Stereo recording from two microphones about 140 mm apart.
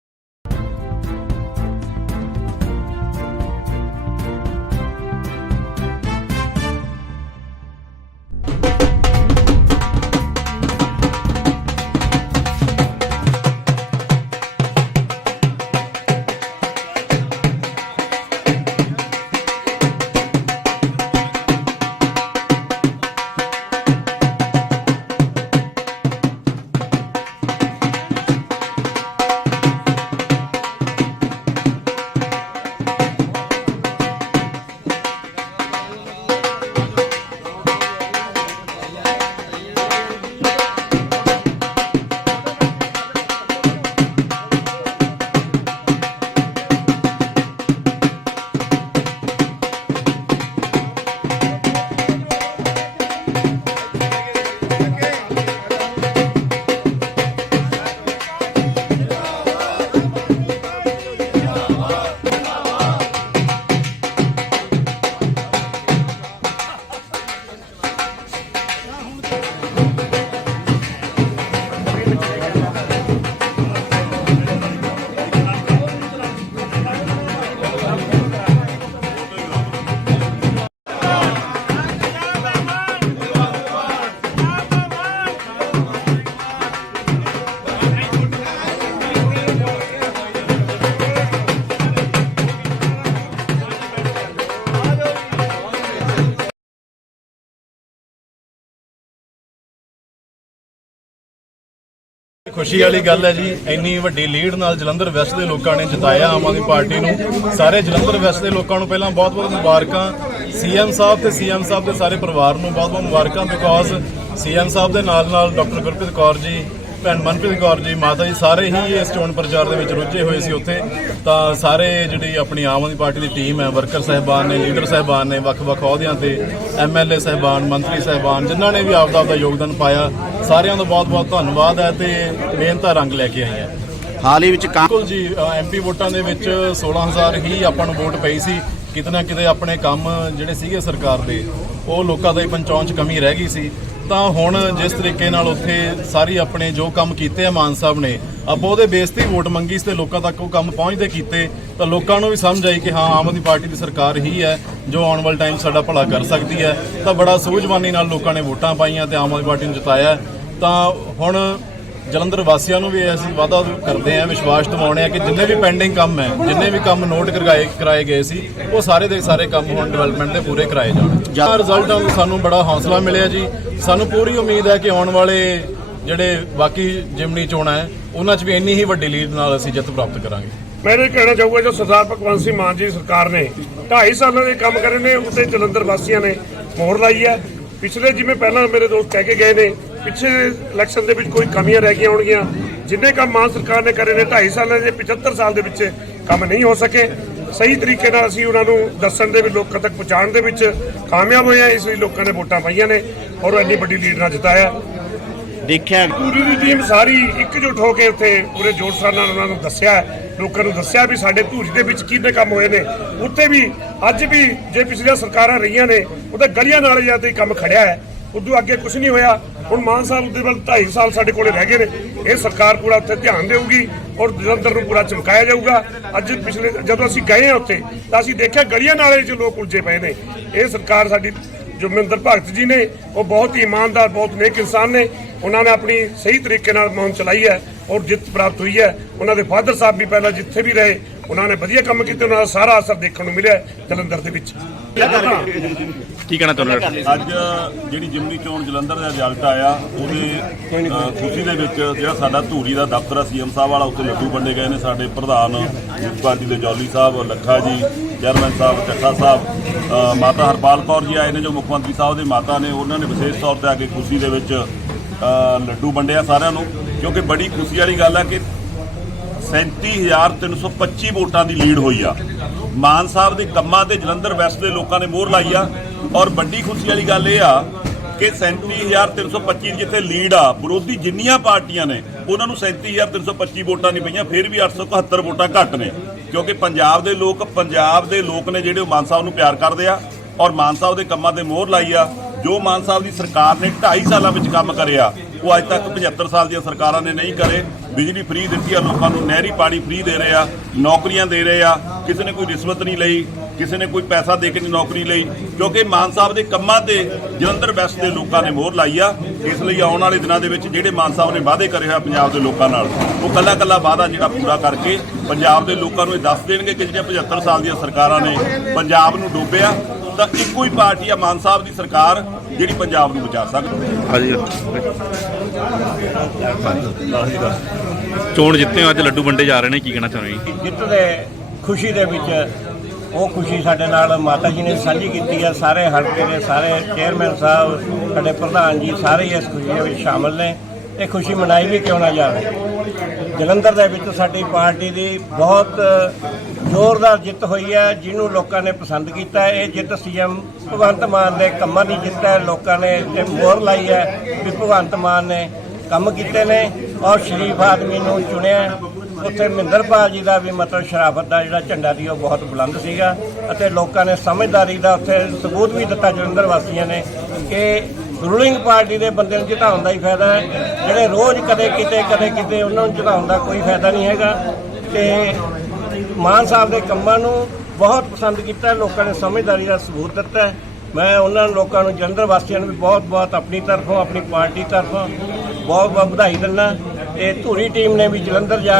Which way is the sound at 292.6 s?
15° right (ahead or behind).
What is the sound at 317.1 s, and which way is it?
A man's voice, 10° right (ahead or behind).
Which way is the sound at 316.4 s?
45° right (ahead or behind).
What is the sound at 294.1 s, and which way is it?
Speech, 45° right (ahead or behind).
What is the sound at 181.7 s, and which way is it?
A man's voice, 15° right (ahead or behind).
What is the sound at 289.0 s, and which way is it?
Speech, 45° right (ahead or behind).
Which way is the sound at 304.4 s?
50° right (ahead or behind).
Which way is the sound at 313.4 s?
45° right (ahead or behind).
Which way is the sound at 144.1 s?
10° right (ahead or behind).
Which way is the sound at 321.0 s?
45° right (ahead or behind).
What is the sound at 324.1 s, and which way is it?
A man's voice, 20° right (ahead or behind).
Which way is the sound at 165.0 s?
5° right (ahead or behind).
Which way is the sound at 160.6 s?
5° right (ahead or behind).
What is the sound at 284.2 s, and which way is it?
Speech, 50° right (ahead or behind).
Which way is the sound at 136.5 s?
10° right (ahead or behind).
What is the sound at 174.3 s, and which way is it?
Speech, 45° right (ahead or behind).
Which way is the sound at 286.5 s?
50° right (ahead or behind).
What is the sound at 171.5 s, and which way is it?
A man's voice, 10° right (ahead or behind).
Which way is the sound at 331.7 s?
50° right (ahead or behind).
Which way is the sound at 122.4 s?
10° right (ahead or behind).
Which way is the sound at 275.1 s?
45° right (ahead or behind).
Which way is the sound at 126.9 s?
10° right (ahead or behind).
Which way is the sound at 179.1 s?
10° right (ahead or behind).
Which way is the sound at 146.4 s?
10° right (ahead or behind).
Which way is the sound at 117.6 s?
10° right (ahead or behind).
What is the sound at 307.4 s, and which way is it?
A man's voice, 45° right (ahead or behind).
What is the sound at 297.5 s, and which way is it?
A man's voice, 50° right (ahead or behind).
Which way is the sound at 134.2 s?
35° right (ahead or behind).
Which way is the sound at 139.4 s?
10° right (ahead or behind).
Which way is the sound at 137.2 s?
10° right (ahead or behind).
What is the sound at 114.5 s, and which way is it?
A man's voice, 15° right (ahead or behind).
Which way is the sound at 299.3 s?
50° right (ahead or behind).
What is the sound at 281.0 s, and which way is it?
Speech, 50° right (ahead or behind).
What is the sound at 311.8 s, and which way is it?
A man's voice, 10° right (ahead or behind).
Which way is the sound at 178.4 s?
50° right (ahead or behind).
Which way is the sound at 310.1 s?
45° right (ahead or behind).